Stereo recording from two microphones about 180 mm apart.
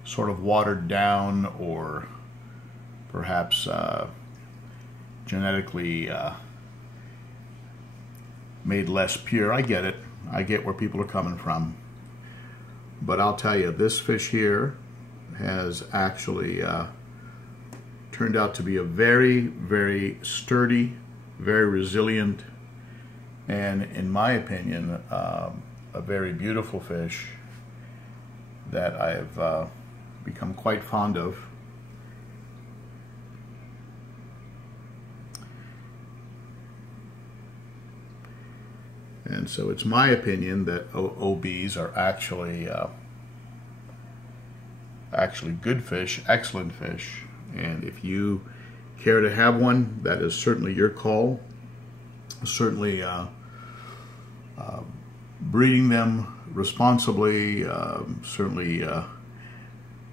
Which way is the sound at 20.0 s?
10° left (ahead or behind).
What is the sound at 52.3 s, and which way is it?
Speech, 20° left (ahead or behind).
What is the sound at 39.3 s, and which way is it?
Speech, 20° left (ahead or behind).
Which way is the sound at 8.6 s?
15° left (ahead or behind).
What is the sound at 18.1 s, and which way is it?
Speech, 20° left (ahead or behind).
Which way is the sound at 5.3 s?
10° left (ahead or behind).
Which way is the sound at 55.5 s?
20° left (ahead or behind).